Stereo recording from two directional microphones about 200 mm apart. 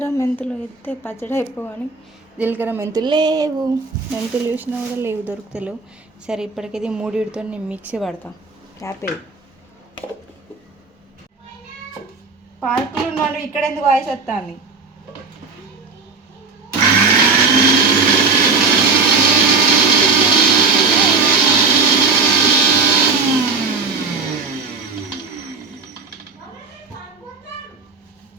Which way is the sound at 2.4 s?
10° right (ahead or behind).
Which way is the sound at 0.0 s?
10° left (ahead or behind).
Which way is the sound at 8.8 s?
15° left (ahead or behind).